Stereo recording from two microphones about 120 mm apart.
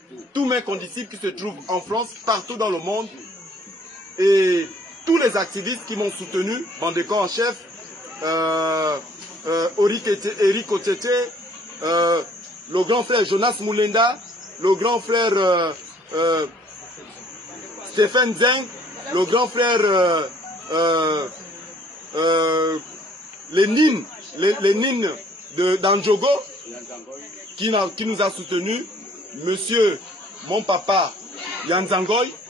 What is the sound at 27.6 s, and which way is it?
A man's voice, 45° right (ahead or behind).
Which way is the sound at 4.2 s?
30° right (ahead or behind).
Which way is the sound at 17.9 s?
40° right (ahead or behind).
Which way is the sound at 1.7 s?
35° right (ahead or behind).